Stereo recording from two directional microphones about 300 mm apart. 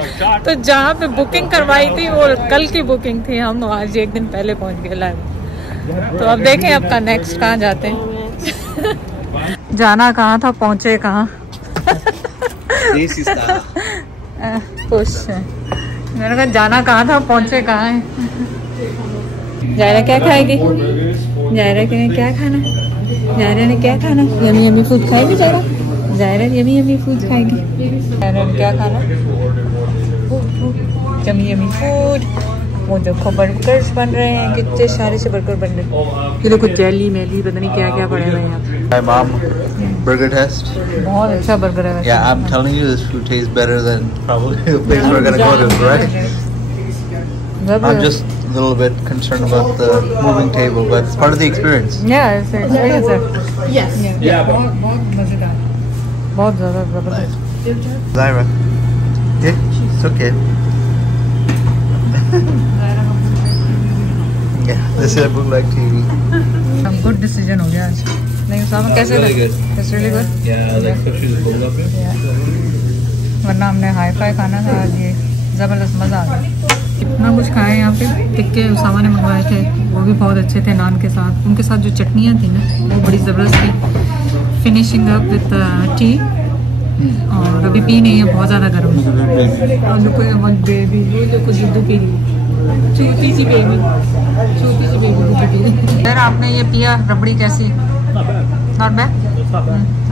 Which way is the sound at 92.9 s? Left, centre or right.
Centre.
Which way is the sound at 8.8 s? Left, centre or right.
Centre.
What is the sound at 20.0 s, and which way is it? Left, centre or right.
Speech, centre.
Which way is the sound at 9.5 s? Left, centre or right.
Centre.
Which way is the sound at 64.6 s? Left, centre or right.
Centre.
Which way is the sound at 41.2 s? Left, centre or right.
Centre.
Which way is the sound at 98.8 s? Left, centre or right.
Centre.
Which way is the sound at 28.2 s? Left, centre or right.
Centre.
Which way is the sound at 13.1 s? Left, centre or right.
Centre.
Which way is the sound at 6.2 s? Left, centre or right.
Centre.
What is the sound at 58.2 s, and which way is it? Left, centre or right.
A man's voice, centre.